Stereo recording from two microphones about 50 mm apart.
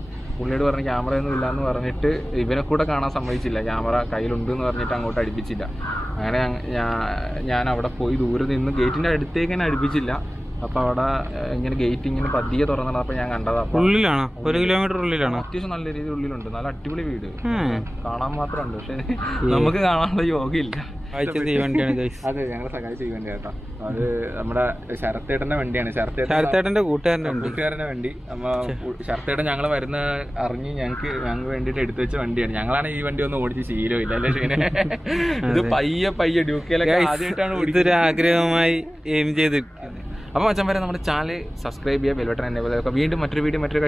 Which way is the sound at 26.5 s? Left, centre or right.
Centre.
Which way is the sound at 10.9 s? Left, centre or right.
Centre.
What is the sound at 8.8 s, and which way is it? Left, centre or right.
A man's voice, centre.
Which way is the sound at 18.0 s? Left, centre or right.
Centre.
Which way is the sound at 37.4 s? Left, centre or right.
Centre.